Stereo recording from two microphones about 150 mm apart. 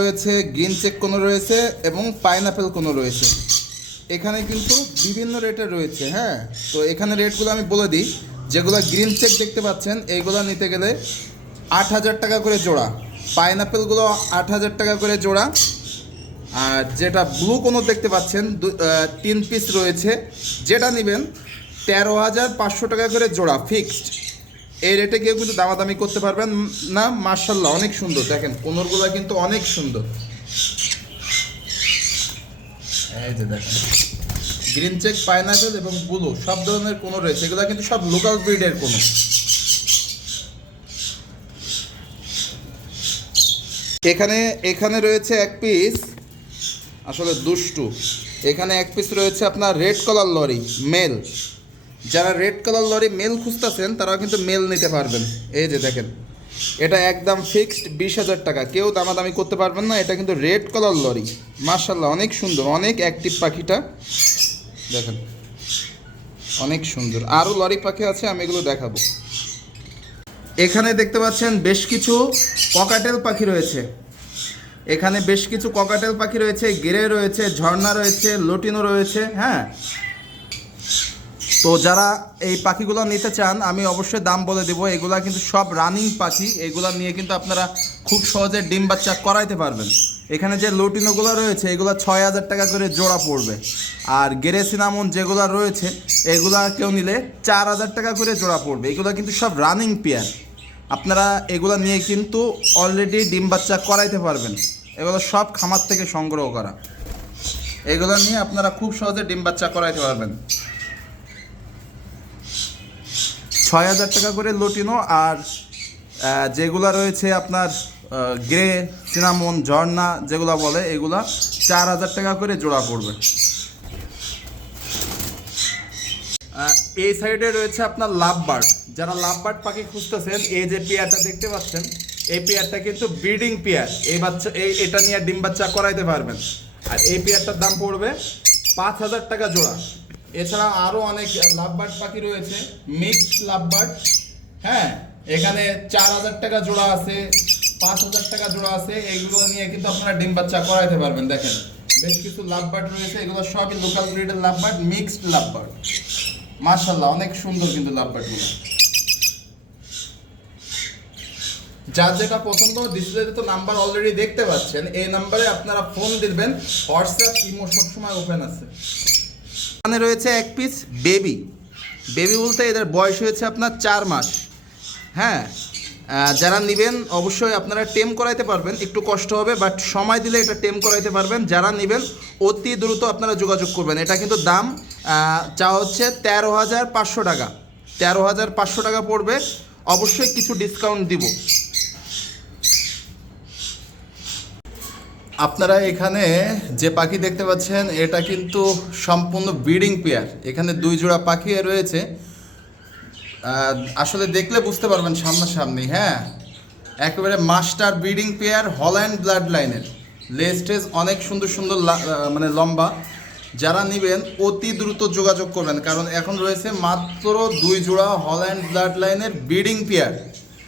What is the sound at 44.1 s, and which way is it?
Speech, centre (ahead or behind).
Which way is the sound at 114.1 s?
10° left (ahead or behind).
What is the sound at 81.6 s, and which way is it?
Speech, 15° left (ahead or behind).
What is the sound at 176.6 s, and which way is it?
Speech, centre (ahead or behind).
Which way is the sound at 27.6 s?
25° right (ahead or behind).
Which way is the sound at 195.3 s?
Centre (ahead or behind).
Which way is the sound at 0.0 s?
25° right (ahead or behind).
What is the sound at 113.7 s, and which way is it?
Speech, 20° left (ahead or behind).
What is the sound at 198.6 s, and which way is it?
A man's voice, centre (ahead or behind).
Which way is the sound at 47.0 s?
5° right (ahead or behind).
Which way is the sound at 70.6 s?
5° left (ahead or behind).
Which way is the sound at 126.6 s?
10° left (ahead or behind).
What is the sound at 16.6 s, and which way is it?
A man's voice, 15° right (ahead or behind).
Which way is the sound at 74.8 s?
5° left (ahead or behind).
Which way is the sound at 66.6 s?
Centre (ahead or behind).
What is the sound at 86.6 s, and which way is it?
A man's voice, centre (ahead or behind).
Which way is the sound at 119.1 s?
15° left (ahead or behind).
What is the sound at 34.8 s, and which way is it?
A man's voice, 30° right (ahead or behind).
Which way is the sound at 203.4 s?
5° left (ahead or behind).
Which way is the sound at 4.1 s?
20° right (ahead or behind).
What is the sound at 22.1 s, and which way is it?
A man's voice, 10° right (ahead or behind).